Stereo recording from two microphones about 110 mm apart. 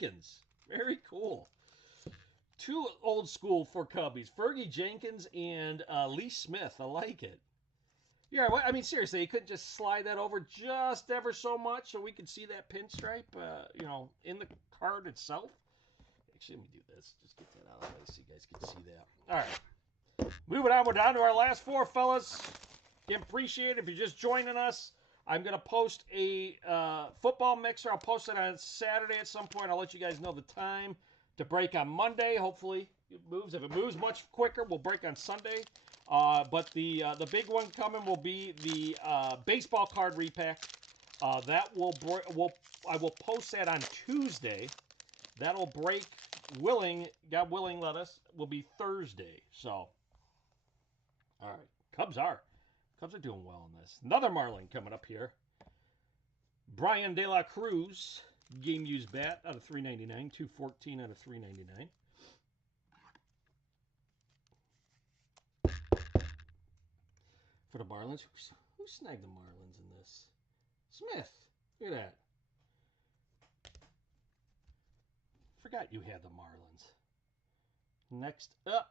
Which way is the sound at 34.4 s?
65° right (ahead or behind).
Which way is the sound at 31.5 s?
45° right (ahead or behind).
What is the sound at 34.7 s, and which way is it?
Speech, 45° right (ahead or behind).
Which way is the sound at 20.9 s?
30° right (ahead or behind).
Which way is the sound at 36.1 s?
35° right (ahead or behind).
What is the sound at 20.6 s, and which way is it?
Speech, 50° right (ahead or behind).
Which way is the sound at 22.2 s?
Centre (ahead or behind).